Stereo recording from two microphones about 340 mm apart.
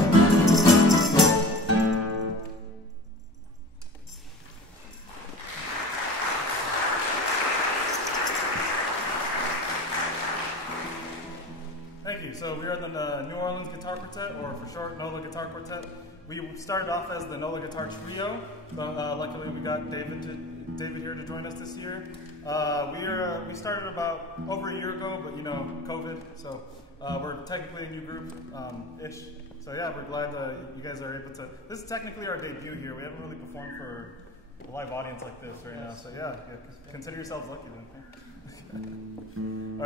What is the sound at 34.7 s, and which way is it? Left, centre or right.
Mantra, centre.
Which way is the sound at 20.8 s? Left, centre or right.
Centre.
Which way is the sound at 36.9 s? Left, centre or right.
Centre.